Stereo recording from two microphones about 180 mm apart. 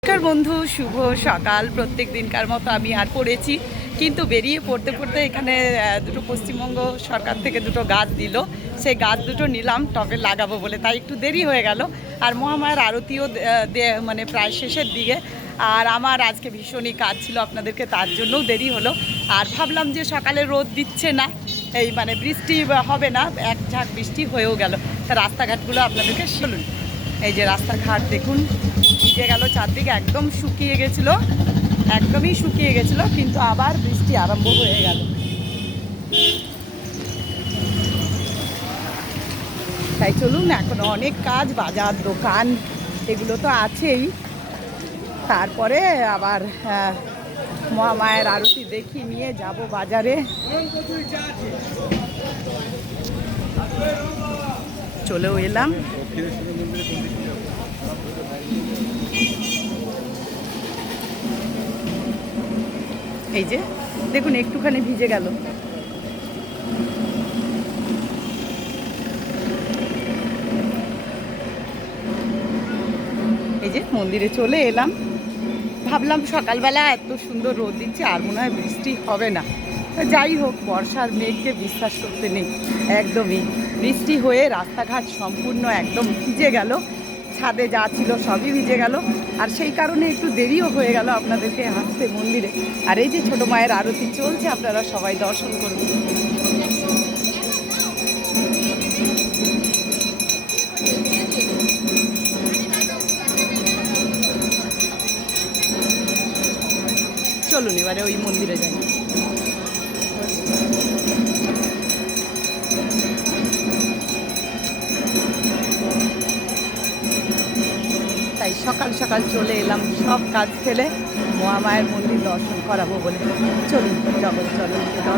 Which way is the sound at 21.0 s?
Centre (ahead or behind).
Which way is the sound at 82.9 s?
10° right (ahead or behind).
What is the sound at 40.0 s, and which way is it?
Speech, 10° right (ahead or behind).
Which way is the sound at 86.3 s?
5° right (ahead or behind).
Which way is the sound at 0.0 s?
Centre (ahead or behind).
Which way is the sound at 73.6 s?
5° right (ahead or behind).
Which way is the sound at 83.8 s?
Centre (ahead or behind).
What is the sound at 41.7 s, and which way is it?
Speech, 10° right (ahead or behind).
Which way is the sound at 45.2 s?
15° right (ahead or behind).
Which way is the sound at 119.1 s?
5° right (ahead or behind).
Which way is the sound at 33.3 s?
20° right (ahead or behind).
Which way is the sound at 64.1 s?
10° right (ahead or behind).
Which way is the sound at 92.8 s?
5° right (ahead or behind).